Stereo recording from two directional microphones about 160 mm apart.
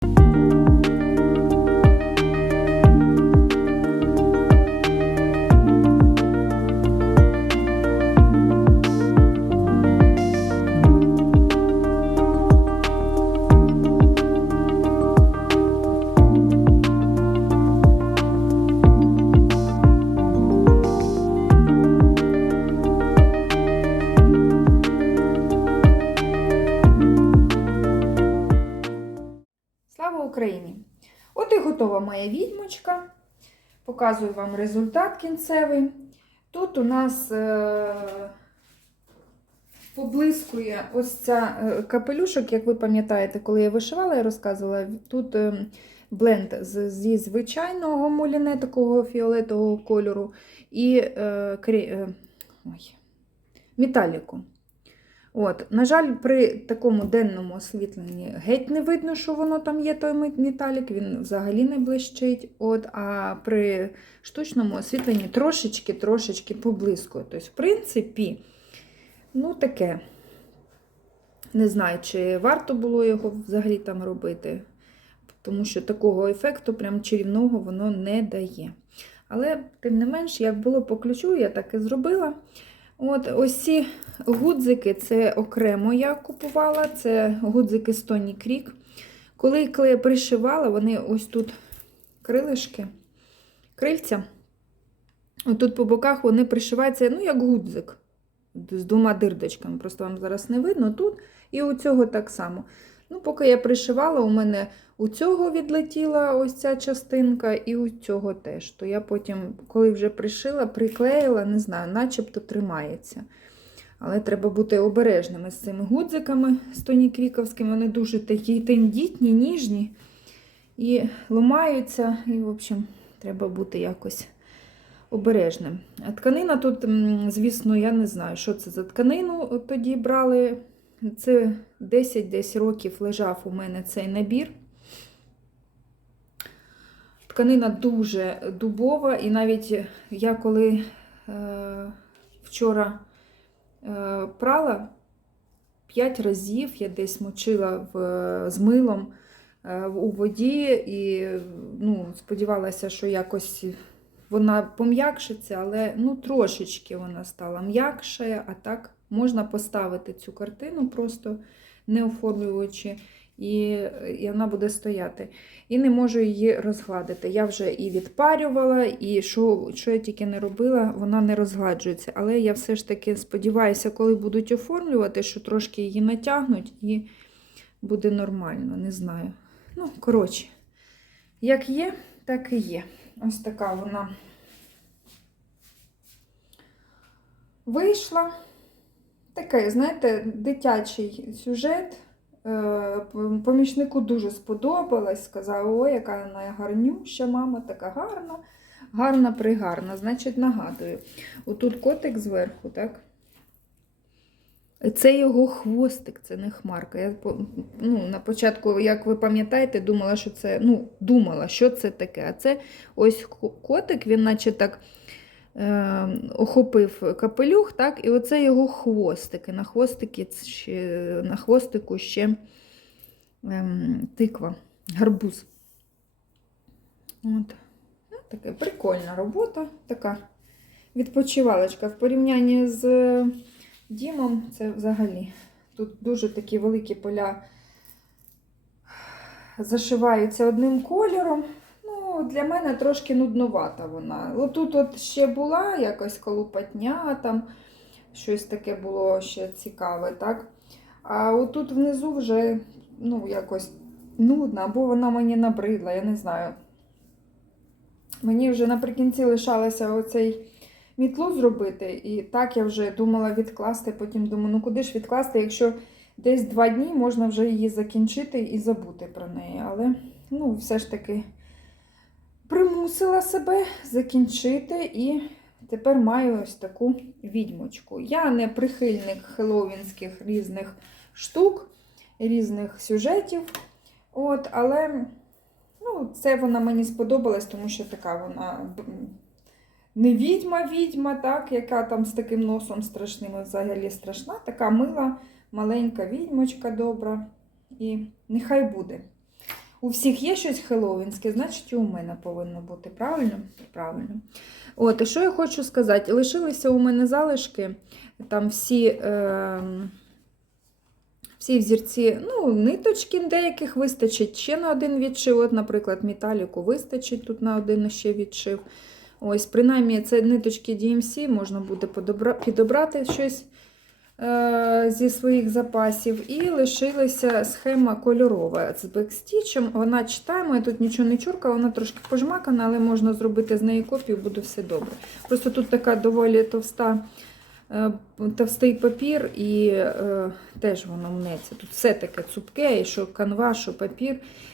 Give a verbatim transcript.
Слава Україні! От і готова моя відьмочка. Показую вам результат кінцевий. Тут у нас е поблискує ось ця капелюшок, як ви пам'ятаєте, коли я вишивала, я розказувала, тут е бленд зі звичайного муліне, такого фіолетового кольору, і е е ой, металіку. От, на жаль, при такому денному освітленні геть не видно, що воно там є, той металік, він взагалі не блищить. От, а при штучному освітленні трошечки-трошечки поблискує. Тобто, в принципі, ну таке, не знаю, чи варто було його взагалі там робити, тому що такого ефекту прям чарівного воно не дає. Але, тим не менш, як було по ключу, я так і зробила. От, ось ці гудзики, це окремо я купувала, це гудзики з Тоні Крік. Коли я пришивала, вони ось тут крилишки, крильця, ось тут по боках вони пришиваються, ну, як гудзик, з двома дирдочками, просто вам зараз не видно, тут і у цього так само. Ну, поки я пришивала, у мене у цього відлетіла ось ця частинка, і у цього теж. То я потім, коли вже пришила, приклеїла, не знаю, начебто тримається. Але треба бути обережними з цими гудзиками з Тоні Кріковськими. Вони дуже такі тендітні, ніжні і ламаються. І, в общем, треба бути якось обережним. А тканина тут, звісно, я не знаю, що це за тканину тоді брали. Це десять десь років лежав у мене цей набір. Тканина дуже дубова, і навіть я коли е, вчора е, прала, п'ять разів я десь мочила в, з милом е, у воді і ну, сподівалася, що якось вона пом'якшиться, але ну, трошечки вона стала м'якшою, а так можна поставити цю картину, просто не оформлюючи, і, і вона буде стояти. І не можу її розгладити. Я вже і відпарювала, і що, що я тільки не робила, вона не розгладжується. Але я все ж таки сподіваюся, коли будуть оформлювати, що трошки її натягнуть і буде нормально, не знаю. Ну, коротше, як є, так і є. Ось така вона вийшла. Такий, знаєте, дитячий сюжет. Помічнику дуже сподобалось, сказав, ой, яка вона гарнюща, мама така гарна, гарна-пригарна. Значить, нагадую, отут котик зверху, так? Це його хвостик, це не хмарка. Я ну, на початку, як ви пам'ятаєте, думала, що це, ну, думала, що це таке. А це ось котик, він наче так е, охопив капелюх, так, і оце його хвостики. На, хвостики, на хвостику ще е, тиква, гарбуз. От. Така прикольна робота, така відпочивалочка. В порівнянні з Дімом це взагалі. Тут дуже такі великі поля зашиваються одним кольором. Ну, для мене трошки нудновата вона. Отут от ще була якось колупатня, там щось таке було ще цікаве, так? А отут внизу вже, ну, якось нудно, або вона мені набридла, я не знаю. Мені вже наприкінці лишалося оцей мітлу зробити, і так я вже думала відкласти, потім думаю, ну куди ж відкласти, якщо десь два дні можна вже її закінчити і забути про неї. Але, ну, все ж таки примусила себе закінчити і тепер маю ось таку відьмочку. Я не прихильник хеллоуінських різних штук, різних сюжетів, от, але, ну, це вона мені сподобалась, тому що така вона не відьма-відьма, так, яка там з таким носом страшним, взагалі страшна. Така мила, маленька відьмочка добра. І нехай буде. У всіх є щось хеллоуінське, значить і у мене повинно бути. Правильно? Правильно. От, і що я хочу сказати? Лишилися у мене залишки, там всі, е, всі взірці, ну, ниточки деяких вистачить ще на один відшив. От, наприклад, металіку вистачить тут на один ще відшив. Ось, принаймні, це ниточки ді ем сі, можна буде підобрати щось е, зі своїх запасів. І лишилася схема кольорова з бекстічем. Вона читаємо, я тут нічого не чурка, вона трошки пожмакана, але можна зробити з неї копію, буде все добре. Просто тут така доволі товста, е, товстий папір і е, теж воно мнеться. Тут все таке цупке, і що канва, що папір.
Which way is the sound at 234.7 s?
5° left (ahead or behind).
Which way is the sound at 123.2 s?
45° right (ahead or behind).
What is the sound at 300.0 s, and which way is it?
A woman's voice, 40° right (ahead or behind).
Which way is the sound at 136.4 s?
55° right (ahead or behind).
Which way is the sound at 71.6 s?
50° right (ahead or behind).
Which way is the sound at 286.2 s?
30° right (ahead or behind).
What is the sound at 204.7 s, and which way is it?
Speech, 75° left (ahead or behind).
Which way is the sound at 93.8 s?
45° right (ahead or behind).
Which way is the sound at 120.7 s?
45° right (ahead or behind).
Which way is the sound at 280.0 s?
15° right (ahead or behind).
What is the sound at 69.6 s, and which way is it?
Speech, 45° right (ahead or behind).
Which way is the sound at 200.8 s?
60° left (ahead or behind).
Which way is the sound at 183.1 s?
10° right (ahead or behind).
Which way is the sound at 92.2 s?
35° right (ahead or behind).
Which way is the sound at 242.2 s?
10° left (ahead or behind).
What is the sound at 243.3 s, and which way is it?
Speech, 45° left (ahead or behind).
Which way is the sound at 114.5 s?
35° right (ahead or behind).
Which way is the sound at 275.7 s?
25° left (ahead or behind).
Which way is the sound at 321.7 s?
25° right (ahead or behind).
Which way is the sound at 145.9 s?
35° right (ahead or behind).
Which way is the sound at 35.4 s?
25° left (ahead or behind).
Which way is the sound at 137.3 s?
35° right (ahead or behind).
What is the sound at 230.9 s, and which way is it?
Speech, 35° left (ahead or behind).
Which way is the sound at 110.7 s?
25° right (ahead or behind).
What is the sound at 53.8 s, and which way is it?
Speech, 20° right (ahead or behind).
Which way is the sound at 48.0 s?
20° right (ahead or behind).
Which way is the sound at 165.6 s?
Centre (ahead or behind).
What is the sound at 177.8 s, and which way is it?
Speech, 60° right (ahead or behind).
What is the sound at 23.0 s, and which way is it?
Music, centre (ahead or behind).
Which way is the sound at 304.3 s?
25° right (ahead or behind).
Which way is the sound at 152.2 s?
20° right (ahead or behind).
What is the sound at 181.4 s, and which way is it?
A woman's voice, 5° left (ahead or behind).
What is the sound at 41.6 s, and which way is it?
Speech, 5° right (ahead or behind).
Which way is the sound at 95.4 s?
55° right (ahead or behind).